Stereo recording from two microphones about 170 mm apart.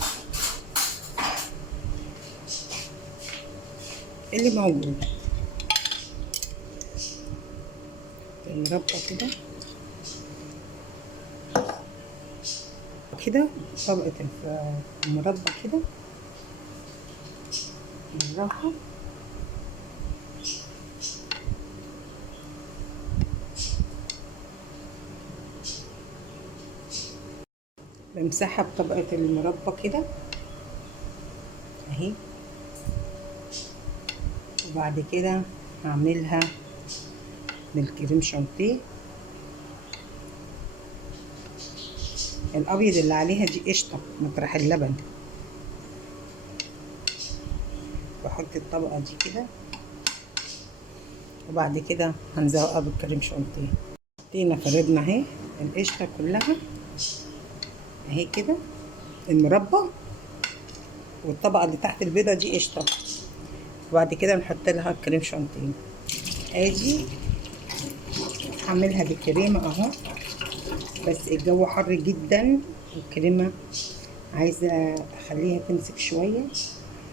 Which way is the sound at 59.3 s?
50° right (ahead or behind).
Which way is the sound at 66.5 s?
50° right (ahead or behind).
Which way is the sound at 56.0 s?
60° right (ahead or behind).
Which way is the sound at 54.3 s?
30° right (ahead or behind).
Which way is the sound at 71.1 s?
60° right (ahead or behind).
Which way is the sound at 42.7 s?
55° right (ahead or behind).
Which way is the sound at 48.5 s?
65° right (ahead or behind).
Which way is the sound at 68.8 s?
65° right (ahead or behind).